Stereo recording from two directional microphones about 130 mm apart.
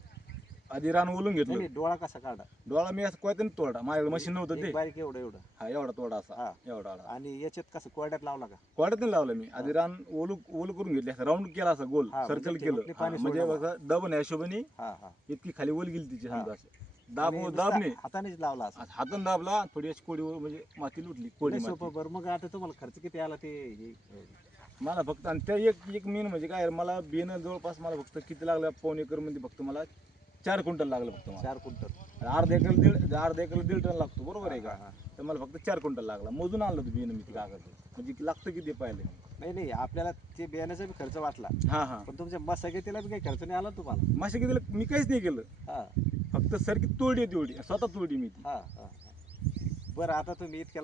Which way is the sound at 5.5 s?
5° right (ahead or behind).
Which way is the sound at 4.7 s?
20° left (ahead or behind).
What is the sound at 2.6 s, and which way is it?
Speech, 5° right (ahead or behind).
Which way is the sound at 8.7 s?
10° right (ahead or behind).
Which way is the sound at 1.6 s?
20° left (ahead or behind).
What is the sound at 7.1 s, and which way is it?
Speech, 20° left (ahead or behind).